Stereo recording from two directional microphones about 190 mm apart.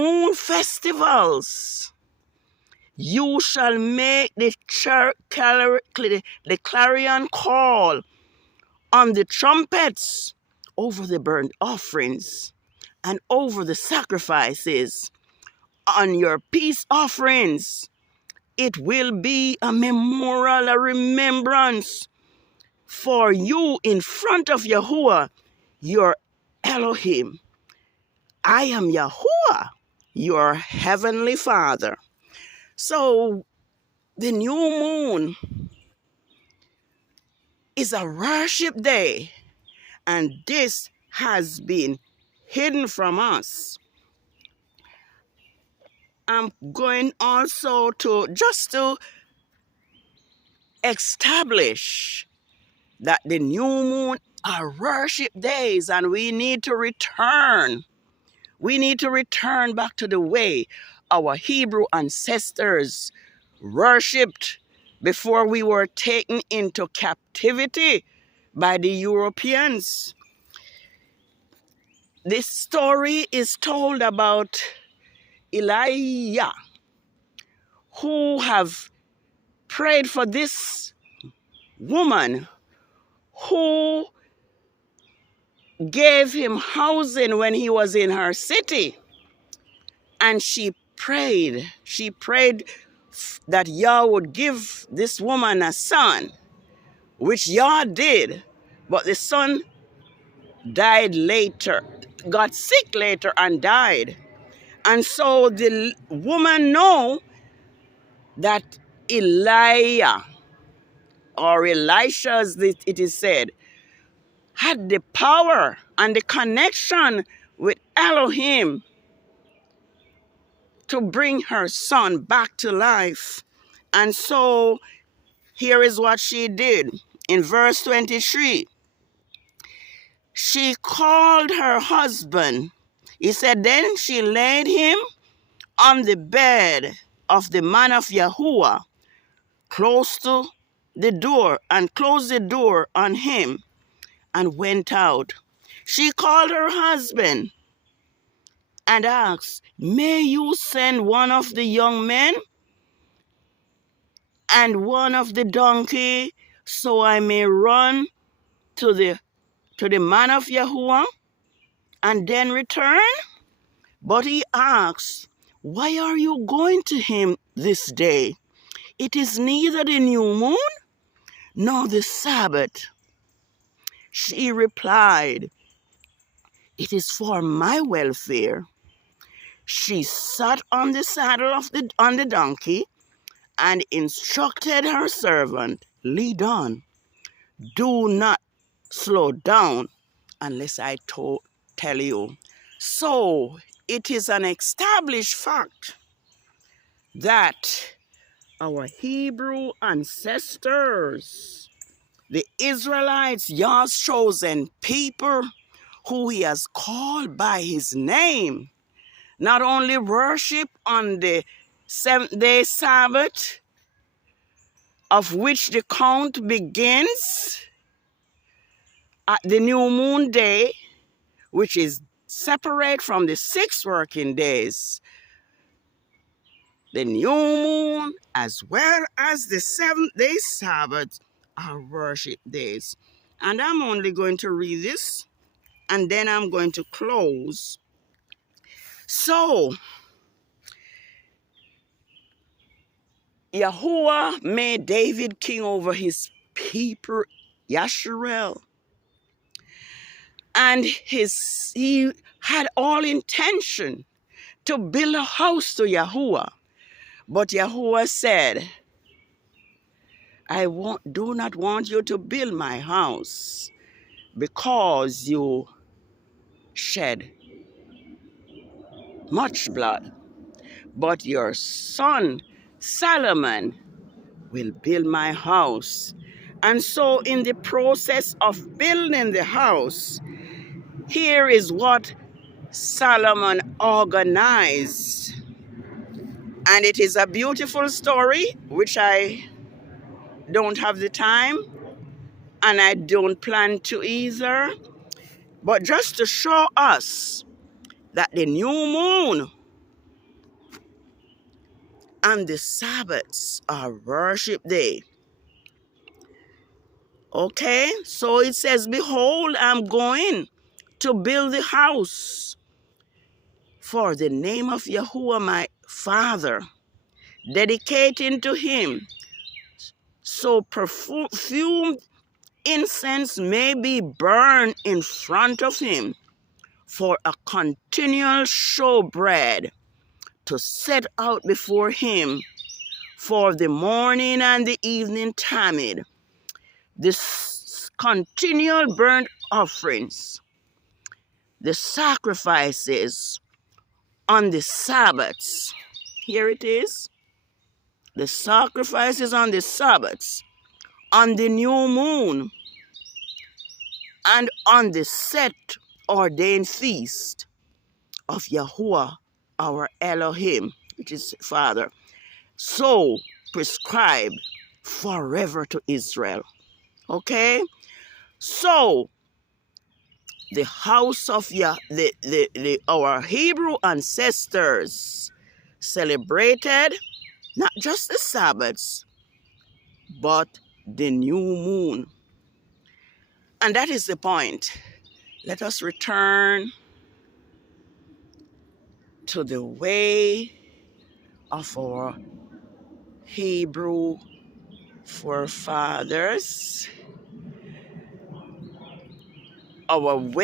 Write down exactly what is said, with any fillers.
moon festivals, you shall make the, the clarion call on the trumpets over the burnt offerings and over the sacrifices, on your peace offerings. It will be a memorial, a remembrance for you in front of Yahuwah, your Elohim. I am Yahuwah, your heavenly Father. So the new moon is a worship day, and this has been hidden from us. I'm going also to just to establish that the new moon are worship days, and we need to return. We need to return back to the way our Hebrew ancestors worshipped before we were taken into captivity by the Europeans. This story is told about Elijah, who have prayed for this woman who gave him housing when he was in her city. And she prayed, she prayed that Yah would give this woman a son, which Yah did, but the son died later, got sick later and died. And so the woman know that Elijah, or Elisha, as it is said, had the power and the connection with Elohim to bring her son back to life. And so here is what she did. In verse twenty-three, she called her husband. He said, then she laid him on the bed of the man of Yahuwah, close to the door, and closed the door on him, and went out. She called her husband and asked, may you send one of the young men and one of the donkey, so I may run to the to the man of Yahuwah and then return? But he asked, why are you going to him this day? It is neither the new moon nor the Sabbath. She replied, it is for my welfare. She sat on the saddle of the on the donkey and instructed her servant, lead on. Do not slow down unless I to- tell you. So it is an established fact that our Hebrew ancestors, the Israelites, Yah's chosen people, who he has called by his name, not only worship on the seventh day Sabbath, of which the count begins at the new moon day, which is separate from the six working days, the new moon as well as the seventh day Sabbath are worship days. And I'm only going to read this and then I'm going to close. So, Yahuwah made David king over his people, Yasharel. And his, he had all intention to build a house to Yahuwah. But Yahuwah said, I want, do not want you to build my house because you shed much blood. But your son Solomon will build my house. And so in the process of building the house, here is what Solomon organized. And it is a beautiful story, which I don't have the time, and I don't plan to either. But just to show us that the new moon and the Sabbaths are worship day. Okay, so it says, behold, I'm going to build the house for the name of Yahuwah my Father, dedicating to him, so perfumed incense may be burned in front of him for a continual showbread to set out before him for the morning and the evening tamid. This continual burnt offerings, the sacrifices on the Sabbaths. Here it is. The sacrifices on the Sabbaths, on the new moon, and on the set ordained feast of Yahuwah, our Elohim, which is Father, so prescribed forever to Israel. Okay? So, the house of Yah, the, the, the, our Hebrew ancestors celebrated not just the Sabbaths, but the new moon. And that is the point. Let us return to the way of our Hebrew forefathers, our way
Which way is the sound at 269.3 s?
5° left (ahead or behind).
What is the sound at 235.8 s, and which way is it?
Speech, 50° right (ahead or behind).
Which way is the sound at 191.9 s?
20° right (ahead or behind).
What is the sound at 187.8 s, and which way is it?
Speech, 20° right (ahead or behind).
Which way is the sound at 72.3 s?
5° left (ahead or behind).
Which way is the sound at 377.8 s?
15° right (ahead or behind).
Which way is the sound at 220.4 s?
15° right (ahead or behind).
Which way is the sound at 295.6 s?
5° right (ahead or behind).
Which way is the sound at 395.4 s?
5° right (ahead or behind).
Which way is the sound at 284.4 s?
25° right (ahead or behind).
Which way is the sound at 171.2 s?
20° right (ahead or behind).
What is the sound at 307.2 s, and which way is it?
Speech, 5° right (ahead or behind).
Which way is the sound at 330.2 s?
5° right (ahead or behind).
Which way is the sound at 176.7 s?
15° right (ahead or behind).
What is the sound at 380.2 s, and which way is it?
Speech, 15° right (ahead or behind).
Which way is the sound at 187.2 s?
20° right (ahead or behind).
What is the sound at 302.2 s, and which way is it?
Speech, 5° right (ahead or behind).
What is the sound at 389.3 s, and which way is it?
Speech, 10° right (ahead or behind).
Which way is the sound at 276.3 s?
25° right (ahead or behind).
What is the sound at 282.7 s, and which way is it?
Speech, centre (ahead or behind).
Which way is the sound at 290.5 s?
Centre (ahead or behind).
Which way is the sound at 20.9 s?
Centre (ahead or behind).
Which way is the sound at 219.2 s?
10° right (ahead or behind).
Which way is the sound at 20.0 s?
Centre (ahead or behind).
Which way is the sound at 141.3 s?
40° right (ahead or behind).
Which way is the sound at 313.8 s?
5° right (ahead or behind).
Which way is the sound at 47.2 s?
40° right (ahead or behind).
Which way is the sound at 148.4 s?
35° right (ahead or behind).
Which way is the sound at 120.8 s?
10° left (ahead or behind).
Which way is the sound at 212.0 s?
10° right (ahead or behind).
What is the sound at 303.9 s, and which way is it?
Speech, 20° right (ahead or behind).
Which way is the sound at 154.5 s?
35° right (ahead or behind).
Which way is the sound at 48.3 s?
15° right (ahead or behind).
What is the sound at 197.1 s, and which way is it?
Speech, 30° right (ahead or behind).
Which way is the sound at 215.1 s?
5° right (ahead or behind).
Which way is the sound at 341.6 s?
5° right (ahead or behind).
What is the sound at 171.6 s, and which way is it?
Speech, 20° right (ahead or behind).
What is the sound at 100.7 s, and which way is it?
Speech, 5° right (ahead or behind).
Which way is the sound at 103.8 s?
20° right (ahead or behind).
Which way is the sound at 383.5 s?
10° right (ahead or behind).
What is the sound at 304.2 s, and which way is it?
Speech, centre (ahead or behind).